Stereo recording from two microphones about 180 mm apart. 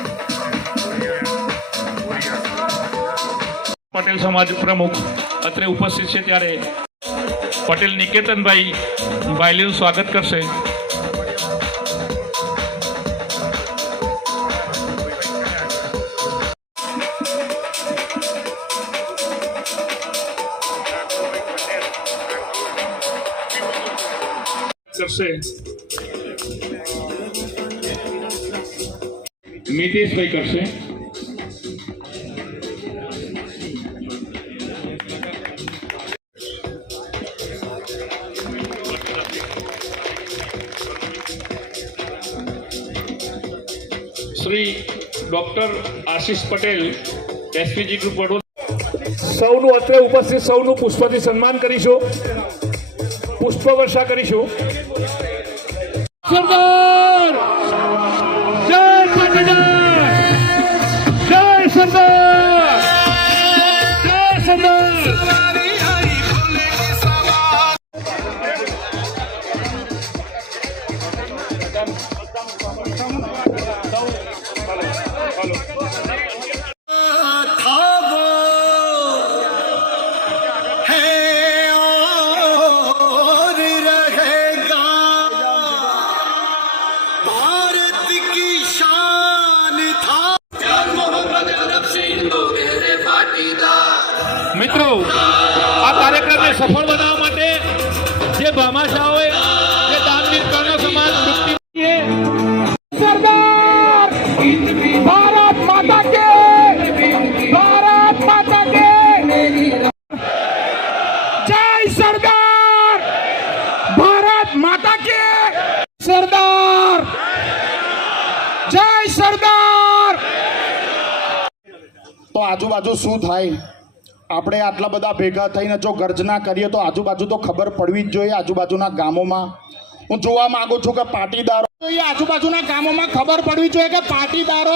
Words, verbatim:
પટેલ સમાજ પ્રમુખ અત્રે ઉપસ્થિત છે ત્યારે પટેલ નિકેતનભાઈ બાયલીનું સ્વાગત કરશે. કરશે મિતેશભાઈ કરશે. શ્રી ડોક્ટર આશીષ પટેલ એસપીજી ગ્રુપ વડોદરા. સૌનું અત્રે ઉપસ્થિત સૌનું પુષ્પથી સન્માન કરીશું, પુષ્પ વર્ષા કરીશું. સરદાર જય પાટીદાર, જય સરદાર, જય સરદાર. મિત્રો, આ કાર્યક્રમને સફળ બનાવવા માટે જે ભામાશાહોએ જે દાનવીર કર્ણ સમાજ સરદાર ભારત માતા કે ભારત માતા કે જય સરદાર ભારત માતા કે સરદાર જય સરદાર. તો આજુબાજુ શું થાય, આપણે આટલા બધા ભેગા થઈને જો ગર્જના કરીએ તો આજુબાજુ તો ખબર પડવી જ જોઈએ. આજુબાજુના ગામોમાં હું જોવા માંગુ છું કે પાટીદારો, આજુબાજુના ગામોમાં ખબર પડવી જોઈએ કે પાટીદારો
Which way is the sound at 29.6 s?
60° left (ahead or behind).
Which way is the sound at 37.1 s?
45° left (ahead or behind).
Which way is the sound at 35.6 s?
50° right (ahead or behind).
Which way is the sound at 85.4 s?
40° left (ahead or behind).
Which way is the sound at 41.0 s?
50° left (ahead or behind).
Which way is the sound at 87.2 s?
70° left (ahead or behind).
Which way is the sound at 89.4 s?
70° left (ahead or behind).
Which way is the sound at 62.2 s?
25° right (ahead or behind).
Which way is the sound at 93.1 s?
25° left (ahead or behind).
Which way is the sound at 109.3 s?
30° right (ahead or behind).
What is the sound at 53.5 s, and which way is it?
A man's voice, 15° left (ahead or behind).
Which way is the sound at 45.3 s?
45° left (ahead or behind).